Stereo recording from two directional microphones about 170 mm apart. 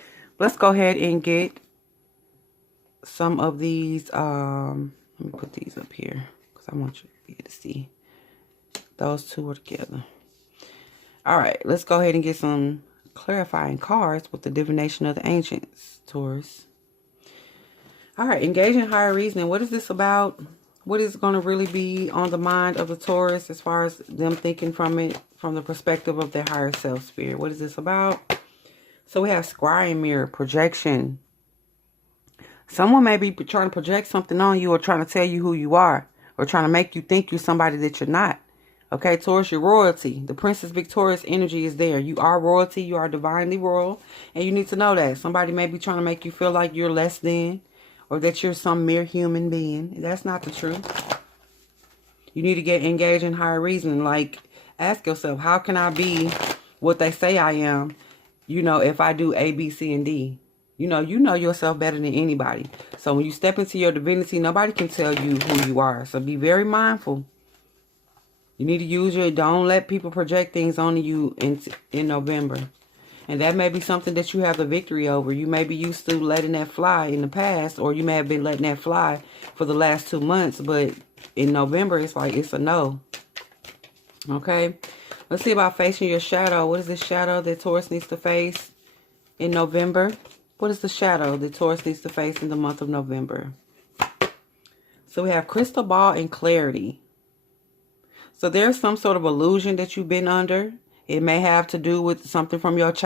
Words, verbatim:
Let's go ahead and get some of these. Um, let me put these up here because I want you to be able to see. Those two are together. All right, let's go ahead and get some clarifying cards with the divination of the ancients, Taurus. All right, engaging higher reasoning. What is this about? What is going to really be on the mind of the Taurus as far as them thinking from it, from the perspective of their higher self spirit? What is this about? So we have scrying mirror, projection. Someone may be trying to project something on you or trying to tell you who you are or trying to make you think you're somebody that you're not. Okay, Taurus, your royalty. The Princess Victorious energy is there. You are royalty. You are divinely royal. And you need to know that. Somebody may be trying to make you feel like you're less than or that you're some mere human being. That's not the truth. You need to get engaged in higher reasoning. Like, ask yourself, how can I be what they say I am, you know, if I do A, B, C, and D? You know, you know yourself better than anybody. So when you step into your divinity, nobody can tell you who you are. So be very mindful. You need to use your, don't let people project things on you in, in November. And that may be something that you have the victory over. You may be used to letting that fly in the past, or you may have been letting that fly for the last two months. But in November, it's like, it's a no. Okay. Let's see about facing your shadow. What is this shadow that Taurus needs to face in November? What is the shadow that Taurus needs to face in the month of November? So we have crystal ball and clarity. So there's some sort of illusion that you've been under. It may have to do with something from your childhood.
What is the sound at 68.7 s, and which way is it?
Speech, 30° left (ahead or behind).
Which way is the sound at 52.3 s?
35° left (ahead or behind).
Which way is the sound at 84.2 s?
35° left (ahead or behind).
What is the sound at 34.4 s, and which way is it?
Speech, 15° left (ahead or behind).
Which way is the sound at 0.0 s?
15° left (ahead or behind).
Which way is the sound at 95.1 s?
35° left (ahead or behind).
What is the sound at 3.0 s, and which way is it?
Speech, 30° left (ahead or behind).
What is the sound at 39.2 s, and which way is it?
Speech, 35° left (ahead or behind).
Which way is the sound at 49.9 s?
30° left (ahead or behind).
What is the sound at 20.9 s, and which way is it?
Speech, 30° left (ahead or behind).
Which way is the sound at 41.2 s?
30° left (ahead or behind).